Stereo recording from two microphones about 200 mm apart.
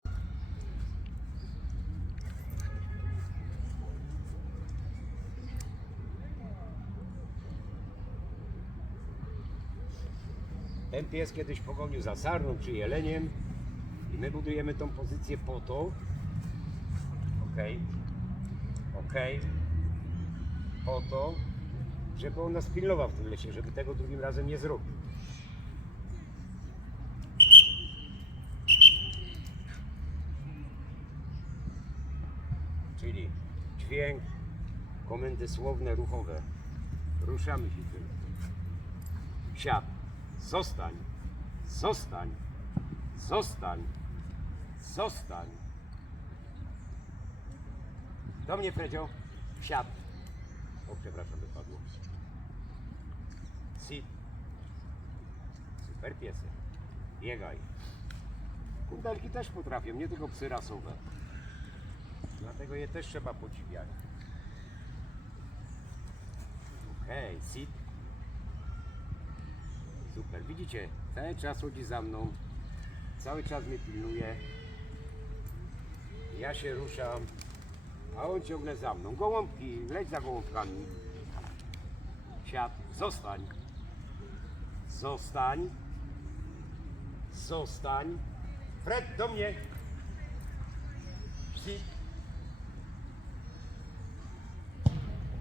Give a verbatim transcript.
Ten pies kiedyś pogonił za sarną czy jeleniem i my budujemy tą pozycję po to, okej, okej, po to, żeby on nas pilnował w tym lesie, żeby tego drugim razem nie zrobił. Czyli dźwięk, komendy słowne, ruchowe. Ruszamy się tylko. Siad. Zostań. Zostań. Zostań. Zostań. Do mnie, Fredzio. Siad. O, przepraszam, wypadło. Sit. Super piesek. Biegaj. Kundelki też potrafią, nie tylko psy rasowe. Dlatego je też trzeba podziwiać. Okej, okay, sit. Super, widzicie, cały czas chodzi za mną. Cały czas mnie pilnuje. Ja się ruszam, a on ciągle za mną. Gołąbki, leć za gołąbkami. Siad, zostań. Zostań. Zostań. Fred, do mnie. Sit.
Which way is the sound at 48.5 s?
15° left (ahead or behind).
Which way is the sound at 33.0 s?
Centre (ahead or behind).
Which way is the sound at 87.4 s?
20° left (ahead or behind).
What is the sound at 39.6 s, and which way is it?
Speech, centre (ahead or behind).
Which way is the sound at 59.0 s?
5° left (ahead or behind).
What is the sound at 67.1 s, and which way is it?
Speech, 5° left (ahead or behind).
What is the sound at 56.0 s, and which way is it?
Speech, 5° left (ahead or behind).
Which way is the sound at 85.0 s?
10° left (ahead or behind).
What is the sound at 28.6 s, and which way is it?
Whistle, 5° left (ahead or behind).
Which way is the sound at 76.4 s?
5° left (ahead or behind).